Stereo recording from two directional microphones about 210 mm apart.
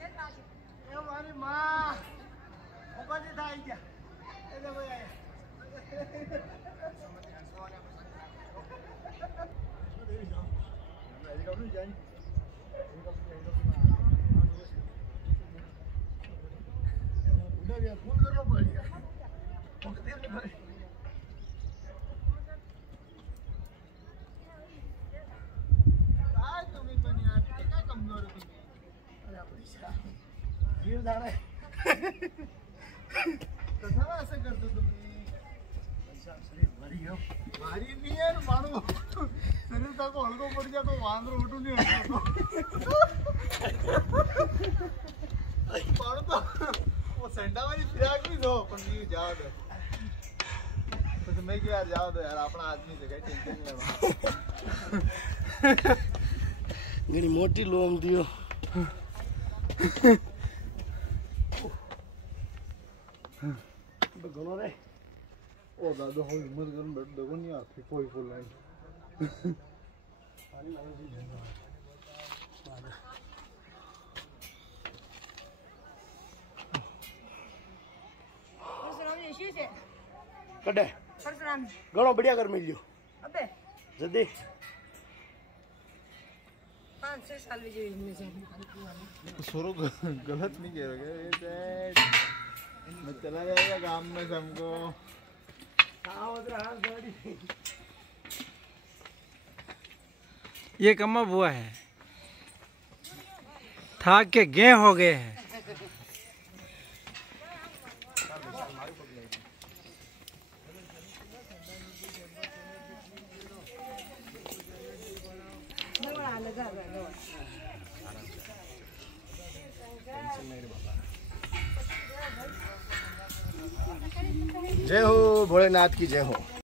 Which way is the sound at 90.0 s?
20° left (ahead or behind).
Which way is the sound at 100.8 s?
Centre (ahead or behind).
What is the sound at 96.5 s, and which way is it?
A man's voice, 5° right (ahead or behind).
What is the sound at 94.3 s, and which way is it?
Music, 20° left (ahead or behind).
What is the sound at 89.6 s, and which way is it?
Speech, 35° left (ahead or behind).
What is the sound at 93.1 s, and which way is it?
Speech, 15° left (ahead or behind).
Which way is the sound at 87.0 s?
Centre (ahead or behind).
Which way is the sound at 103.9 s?
Centre (ahead or behind).